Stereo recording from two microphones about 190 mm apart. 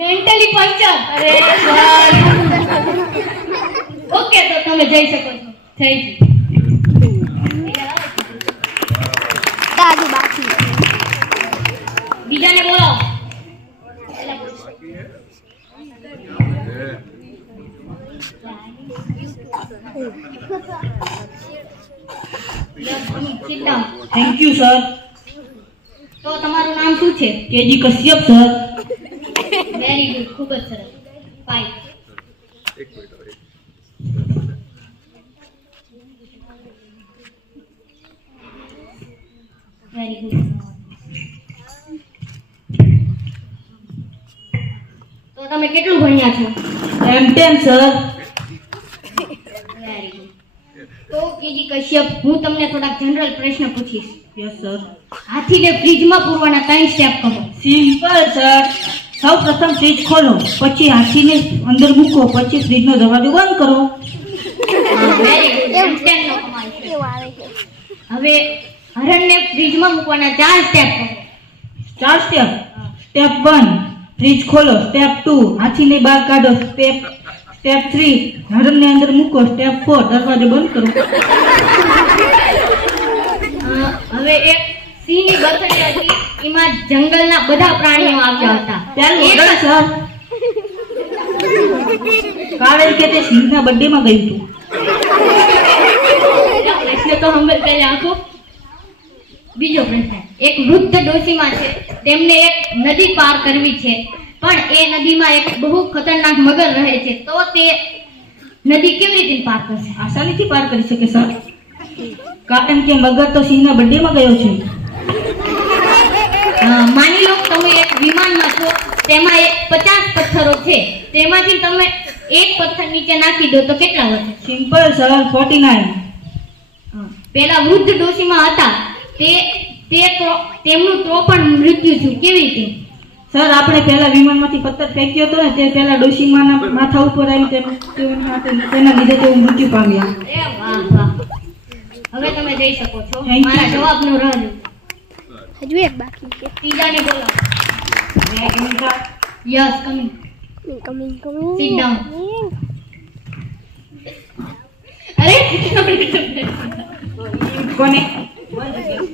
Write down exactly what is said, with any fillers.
Mentally puncture. અરે okay તો તમે જઈ શકો છો. થઈ ગયું દાદી બાકી બીજાને બોલાવો. Thank you sir. તો તમારું નામ શું છે? KG Kashyap sir. Very good, ખૂબ જ સરસ. ફાઇન. એક મિનિટ. Very good. તો તમે કેટલું ભણ્યા છો? એમ ટેન સર. Very good. તો કેજી કશ્યપ, હું તમને થોડા જનરલ પ્રશ્ન પૂછીશ. Yes sir. હાથીને ફ્રીજમાં પૂરવાના ત્રણ સ્ટેપ કહો. Simple sir. સૌ પ્રથમ ફ્રીજ ખોલો, પછી હાથીને અંદર મૂકો, પછી ફ્રીજનો દરવાજો બંધ કરો. હવે હરણને ફ્રીજમાં મૂકવાના ચાર સ્ટેપ કહો. ચાર સ્ટેપ. સ્ટેપ વન, ફ્રીજ ખોલો. સ્ટેપ ટુ, હાથીને બહાર કાઢો. સ્ટેપ સ્ટેપ થ્રી, હરણને અંદર મૂકો. સ્ટેપ ફોર, દરવાજો બંધ કરો. હવે એક સિંહની બર્થડે હતી, એમાં જંગલના બધા પ્રાણીઓ આવ્યા હતા. સર કારણ કે તે સિંહના બર્થડે માં ગયું હતું. પ્રશ્ન તો હંબલ કરી આખો. બીજો પ્રશ્ન, એક વૃદ્ધ ડોશીમાં છે, તેમને એક નદી પાર કરવી છે, પણ એ નદીમાં એક બહુ ખતરનાક મગર રહે છે. તો તે નદી કેવી રીતે પાર કરશે? આસાનીથી પાર કરી શકે સર, કારણ કે મગર તો સિંહના બર્થડે માં ગયો છે. માની લો તમે એક વિમાનમાં છો, તેમાં એક પચાસ પથ્થરો છે, તેમાંથી તમે એક પથ્થર નીચે નાખી દો તો કેટલા વધે? Simple sir, forty-nine. પેલા વૃદ્ધ ડોશીમાં હતા, તે તે તેમનું તો પણ મૃત્યુ થયું. કેવી રીતે? સર આપણે પહેલા વિમાનમાંથી પથ્થર ફેંક્યો હતો ને, તે પહેલા ડોશીમાના માથા ઉપર આવી, તેના લીધે તેઓ મૃત્યુ પામ્યા. એ વાહ વાહ. હવે તમે જઈ શકો છો. મારા જવાબનો રાહ જો. હજુ એક બાકી છે. ત્રીજાને બોલાવો. Yes, coming coming coming. Sit down. અરે કોને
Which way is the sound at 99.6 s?
15° right (ahead or behind).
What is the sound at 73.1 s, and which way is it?
A woman's voice, 15° right (ahead or behind).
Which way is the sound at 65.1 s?
15° right (ahead or behind).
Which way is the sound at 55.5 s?
15° right (ahead or behind).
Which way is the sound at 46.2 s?
20° right (ahead or behind).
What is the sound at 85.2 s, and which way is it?
Speech, 60° right (ahead or behind).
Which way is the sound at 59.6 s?
15° right (ahead or behind).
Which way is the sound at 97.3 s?
15° right (ahead or behind).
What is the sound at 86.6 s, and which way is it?
A woman's voice, 15° right (ahead or behind).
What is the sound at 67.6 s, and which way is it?
Wild animals, 25° right (ahead or behind).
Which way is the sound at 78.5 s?
15° right (ahead or behind).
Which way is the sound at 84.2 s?
15° right (ahead or behind).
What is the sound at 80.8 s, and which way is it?
Speech, 50° left (ahead or behind).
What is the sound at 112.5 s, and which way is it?
A woman's voice, 15° right (ahead or behind).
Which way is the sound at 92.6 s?
15° right (ahead or behind).